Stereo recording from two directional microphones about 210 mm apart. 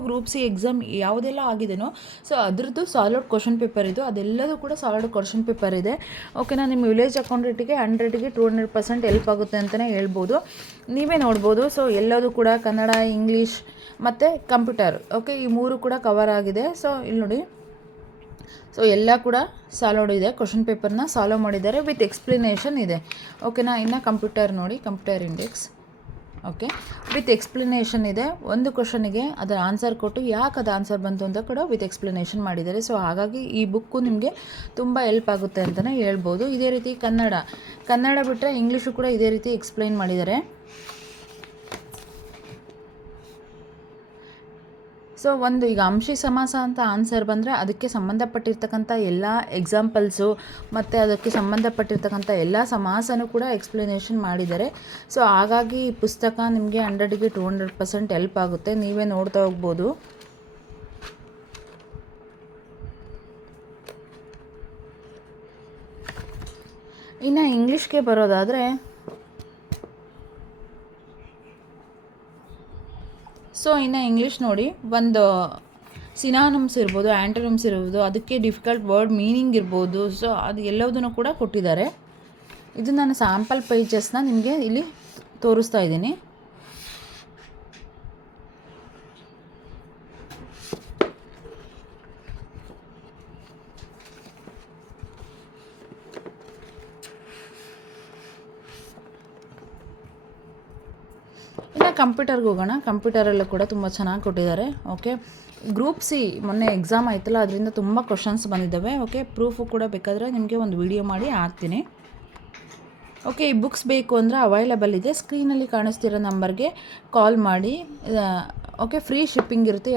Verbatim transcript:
Group C exam ಯಾವುದೆಲ್ಲ ಆಗಿದೆನೋ so ಅದರದ್ದು solid question paper ಇದು, ಅದೆಲ್ಲದೂ ಕೂಡ ಸಾಲಿಡ್ ಕ್ವಶನ್ ಪೇಪರ್ ಇದೆ. ಓಕೆನಾ, ನಿಮ್ಮ village ಅಕೌಂಟೆಂಟಿಗೆ ಹಂಡ್ರೆಡ್ಗೆ two hundred percent help ಆಗುತ್ತೆ ಅಂತಲೇ ಹೇಳ್ಬೋದು. ನೀವೇ ನೋಡ್ಬೋದು. ಸೊ ಎಲ್ಲದೂ ಕೂಡ ಕನ್ನಡ, ಇಂಗ್ಲೀಷ್ ಮತ್ತು ಕಂಪ್ಯೂಟರ್, ಓಕೆ, ಈ ಮೂರು ಕೂಡ ಕವರ್ ಆಗಿದೆ. ಸೊ ಇಲ್ಲಿ ನೋಡಿ, ಸೊ ಎಲ್ಲ ಕೂಡ ಸಾಲ್ವ್ ಇದೆ, ಕ್ವಶನ್ ಪೇಪರ್ನ ಸಾಲ್ವ್ ಮಾಡಿದ್ದಾರೆ ವಿತ್ ಎಕ್ಸ್ಪ್ಲನೇಷನ್ ಇದೆ. ಓಕೆನಾ, ಇನ್ನು ಕಂಪ್ಯೂಟರ್ ನೋಡಿ, computer index okay with explanation ಇದೆ. ಒಂದು ಕ್ವಶನಿಗೆ ಅದರ ಆನ್ಸರ್ ಕೊಟ್ಟು ಯಾಕೆ ಅದು ಆನ್ಸರ್ ಬಂತು ಅಂತ ಕೂಡ ವಿತ್ ಎಕ್ಸ್ಪ್ಲನೇಷನ್ ಮಾಡಿದ್ದಾರೆ. ಸೊ ಹಾಗಾಗಿ ಈ ಬುಕ್ಕು ನಿಮಗೆ ತುಂಬ ಹೆಲ್ಪ್ ಆಗುತ್ತೆ ಅಂತಲೇ ಹೇಳ್ಬೋದು. ಇದೇ ರೀತಿ ಕನ್ನಡ ಕನ್ನಡ ಬಿಟ್ಟರೆ ಇಂಗ್ಲೀಷು ಕೂಡ ಇದೇ ರೀತಿ ಎಕ್ಸ್ಪ್ಲೈನ್ ಮಾಡಿದ್ದಾರೆ. ಸೊ ಒಂದು ಈಗ ಅಂಶಿ ಸಮಾಸ ಅಂತ ಆನ್ಸರ್ ಬಂದರೆ ಅದಕ್ಕೆ ಸಂಬಂಧಪಟ್ಟಿರ್ತಕ್ಕಂಥ ಎಲ್ಲ ಎಕ್ಸಾಂಪಲ್ಸು ಮತ್ತು ಅದಕ್ಕೆ ಸಂಬಂಧಪಟ್ಟಿರ್ತಕ್ಕಂಥ ಎಲ್ಲ ಸಮಾಸನೂ ಕೂಡ ಎಕ್ಸ್ಪ್ಲನೇಷನ್ ಮಾಡಿದ್ದಾರೆ. ಸೊ ಹಾಗಾಗಿ ಈ ಪುಸ್ತಕ ನಿಮಗೆ ಹಂಡ್ರೆಡ್ಗೆ ಟೂ ಹಂಡ್ರೆಡ್ ಪರ್ಸೆಂಟ್ ಹೆಲ್ಪ್ ಆಗುತ್ತೆ. ನೀವೇ ನೋಡ್ತಾ ಹೋಗ್ಬೋದು. ಇನ್ನು ಇಂಗ್ಲೀಷ್ಗೆ ಬರೋದಾದರೆ ಸೊ ಇನ್ನು ಇಂಗ್ಲೀಷ್ ನೋಡಿ, ಒಂದು ಸಿನಾನಿಮ್ಸ್ ಇರ್ಬೋದು, ಆ್ಯಂಟೋನಿಮ್ಸ್ ಇರ್ಬೋದು, ಅದಕ್ಕೆ ಡಿಫಿಕಲ್ಟ್ ವರ್ಡ್ ಮೀನಿಂಗ್ ಇರ್ಬೋದು. ಸೊ ಅದು ಎಲ್ಲದನ್ನು ಕೂಡ ಕೊಟ್ಟಿದ್ದಾರೆ. ಇದು ನಾನು ಸ್ಯಾಂಪಲ್ ಪೇಜಸ್ನ ನಿಮಗೆ ಇಲ್ಲಿ ತೋರಿಸ್ತಾ ಇದ್ದೀನಿ. ಇನ್ನು ಕಂಪ್ಯೂಟರ್ಗೆ ಹೋಗೋಣ. ಕಂಪ್ಯೂಟರಲ್ಲೂ ಕೂಡ ತುಂಬ ಚೆನ್ನಾಗಿ ಕೊಟ್ಟಿದ್ದಾರೆ. ಓಕೆ, ಗ್ರೂಪ್ ಸಿ ಮೊನ್ನೆ ಎಕ್ಸಾಮ್ ಆಯ್ತಲ್ಲ, ಅದರಿಂದ ತುಂಬ ಕ್ವಶನ್ಸ್ ಬಂದಿದ್ದಾವೆ. ಓಕೆ, ಪ್ರೂಫು ಕೂಡ ಬೇಕಾದರೆ ನಿಮಗೆ ಒಂದು ವಿಡಿಯೋ ಮಾಡಿ ಹಾಕ್ತೀನಿ. ಓಕೆ, ಈ ಬುಕ್ಸ್ ಬೇಕು ಅಂದರೆ ಅವೈಲೇಬಲ್ ಇದೆ. ಸ್ಕ್ರೀನಲ್ಲಿ ಕಾಣಿಸ್ತಿರೋ ನಂಬರ್ಗೆ ಕಾಲ್ ಮಾಡಿ. ಓಕೆ, ಫ್ರೀ ಶಿಪ್ಪಿಂಗ್ ಇರುತ್ತೆ.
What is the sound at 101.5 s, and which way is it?
Speech, 20° right (ahead or behind).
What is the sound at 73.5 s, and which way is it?
A woman's voice, 20° right (ahead or behind).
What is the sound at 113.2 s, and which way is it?
A woman's voice, 25° right (ahead or behind).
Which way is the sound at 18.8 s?
20° right (ahead or behind).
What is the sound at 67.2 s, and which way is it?
A woman's voice, 15° right (ahead or behind).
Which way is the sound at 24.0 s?
15° right (ahead or behind).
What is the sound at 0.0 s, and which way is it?
A woman's voice, 25° right (ahead or behind).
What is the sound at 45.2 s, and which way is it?
A woman's voice, 15° right (ahead or behind).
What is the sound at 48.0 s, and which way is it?
A woman's voice, 20° right (ahead or behind).